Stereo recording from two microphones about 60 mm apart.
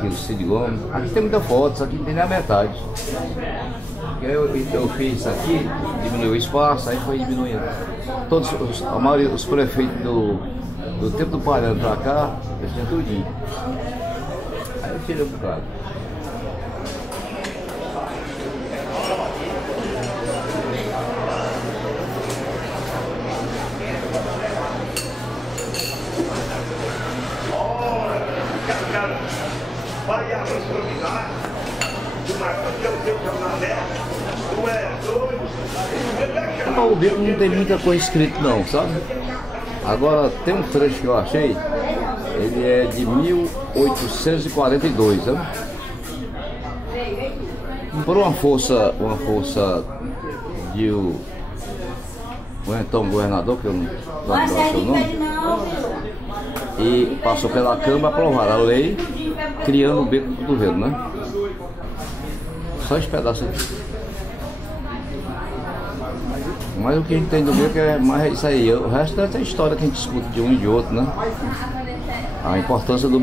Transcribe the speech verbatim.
O Cid Gomes, aqui tem muita foto, só que não tem nem a metade. Eu, eu fiz isso aqui, diminuiu o espaço, aí foi diminuindo. Todos, os, a maioria, os prefeitos do, do tempo do Parano pra cá, eles tinham tudinho. Aí eu tirei um bocado. Vai a improvisar, o bico não tem muita coisa escrita não, sabe? Agora tem um trecho que eu achei, ele é de mil oitocentos e quarenta e dois, sabe? Por uma força, uma força de o, o então governador, que eu não lembro o seu nome, e passou pela Câmara, aprovaram a lei, criando o beco do cotovelo, né? Só esse pedaço aqui. Mas o que a gente tem do beco é mais isso aí. O resto é a história que a gente escuta de um e de outro, né? A importância do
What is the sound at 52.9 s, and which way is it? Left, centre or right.
Speech, left.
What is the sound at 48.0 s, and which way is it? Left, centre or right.
Speech, left.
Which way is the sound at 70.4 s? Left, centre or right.
Centre.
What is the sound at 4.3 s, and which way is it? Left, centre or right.
Speech, centre.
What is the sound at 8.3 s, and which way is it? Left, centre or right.
Speech, left.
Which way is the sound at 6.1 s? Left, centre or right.
Left.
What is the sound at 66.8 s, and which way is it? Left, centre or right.
A man's voice, centre.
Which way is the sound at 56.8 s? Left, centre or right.
Left.